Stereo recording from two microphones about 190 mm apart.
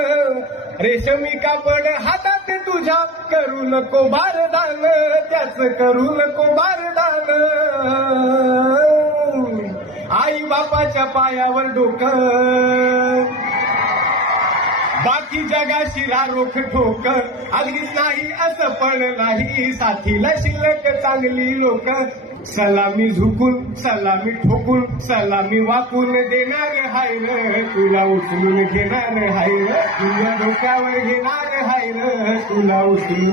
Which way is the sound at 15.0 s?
40° right (ahead or behind).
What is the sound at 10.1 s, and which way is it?
A man's voice, 40° right (ahead or behind).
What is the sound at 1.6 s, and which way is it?
A man's voice, 35° right (ahead or behind).